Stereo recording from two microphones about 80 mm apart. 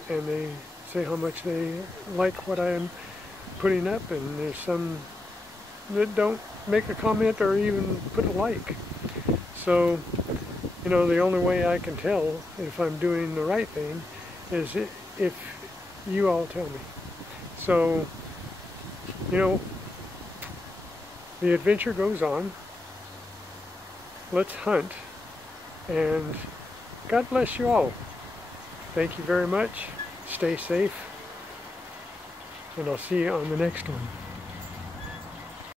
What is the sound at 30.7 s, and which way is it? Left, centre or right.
Speech, centre.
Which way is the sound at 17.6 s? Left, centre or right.
Centre.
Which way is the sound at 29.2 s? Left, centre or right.
Centre.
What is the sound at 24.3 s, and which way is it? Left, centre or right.
Speech, centre.